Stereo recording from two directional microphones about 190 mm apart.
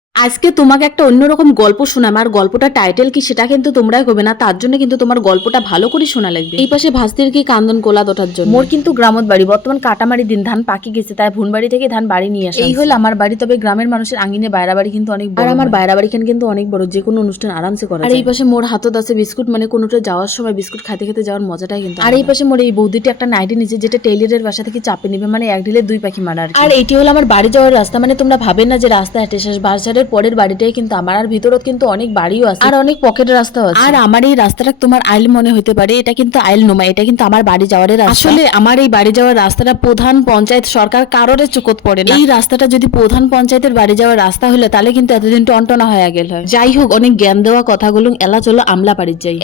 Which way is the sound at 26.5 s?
35° left (ahead or behind).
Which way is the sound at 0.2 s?
20° left (ahead or behind).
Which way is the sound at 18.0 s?
30° left (ahead or behind).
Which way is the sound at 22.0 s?
20° left (ahead or behind).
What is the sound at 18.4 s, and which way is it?
Speech, 20° left (ahead or behind).